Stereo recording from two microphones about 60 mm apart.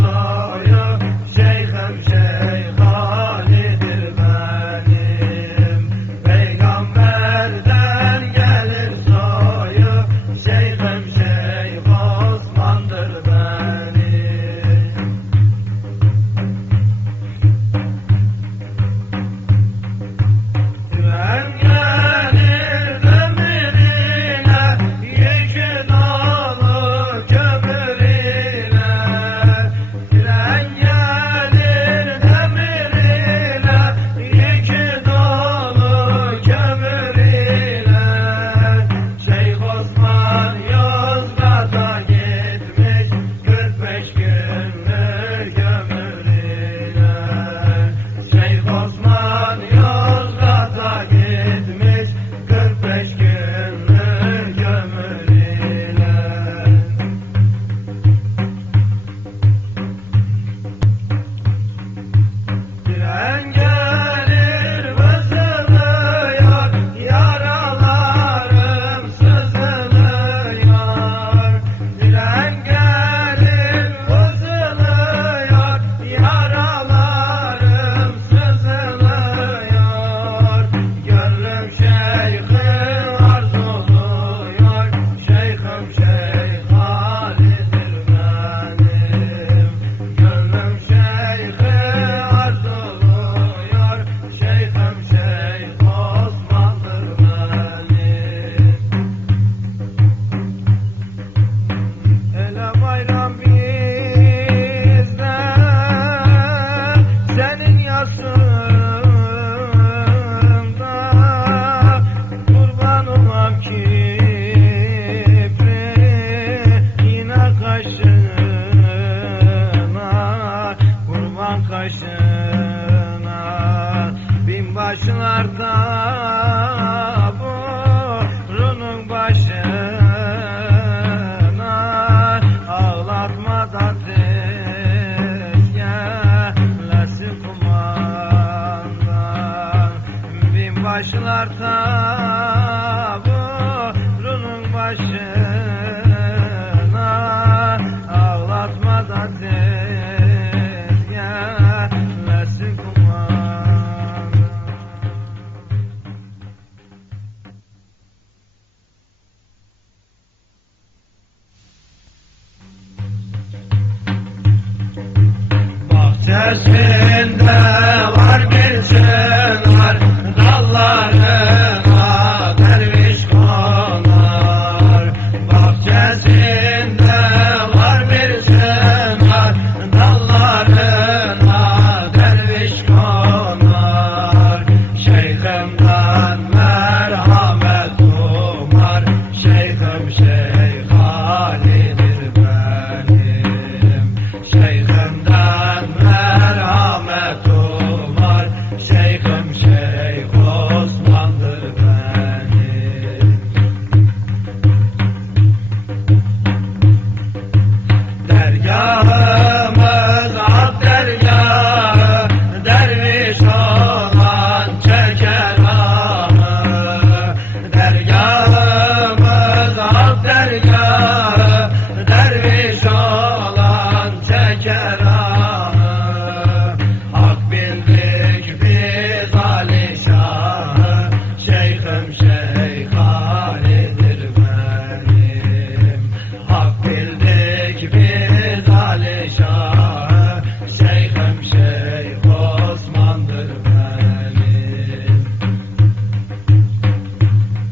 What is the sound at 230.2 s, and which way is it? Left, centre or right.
Mantra, right.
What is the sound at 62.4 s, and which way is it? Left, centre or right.
Music, right.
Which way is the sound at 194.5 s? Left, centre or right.
Right.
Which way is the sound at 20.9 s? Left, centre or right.
Right.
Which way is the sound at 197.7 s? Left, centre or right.
Right.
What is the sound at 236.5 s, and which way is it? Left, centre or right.
Mantra, right.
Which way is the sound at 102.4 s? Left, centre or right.
Right.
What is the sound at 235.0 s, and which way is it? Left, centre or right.
Music, right.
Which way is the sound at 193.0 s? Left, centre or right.
Right.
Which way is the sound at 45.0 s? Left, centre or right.
Right.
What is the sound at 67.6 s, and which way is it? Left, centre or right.
Music, right.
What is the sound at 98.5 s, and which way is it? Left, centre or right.
Music, right.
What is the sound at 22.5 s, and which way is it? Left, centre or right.
Music, right.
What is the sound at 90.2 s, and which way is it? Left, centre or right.
Mantra, right.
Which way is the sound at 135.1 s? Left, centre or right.
Right.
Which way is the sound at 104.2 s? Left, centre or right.
Right.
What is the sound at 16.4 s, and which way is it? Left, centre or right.
Music, right.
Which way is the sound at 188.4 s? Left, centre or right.
Right.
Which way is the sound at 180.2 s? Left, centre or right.
Right.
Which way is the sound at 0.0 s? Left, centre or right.
Right.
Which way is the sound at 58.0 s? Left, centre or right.
Right.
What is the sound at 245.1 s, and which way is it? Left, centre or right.
Music, right.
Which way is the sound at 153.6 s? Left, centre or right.
Right.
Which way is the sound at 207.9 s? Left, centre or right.
Right.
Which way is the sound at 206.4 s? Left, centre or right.
Right.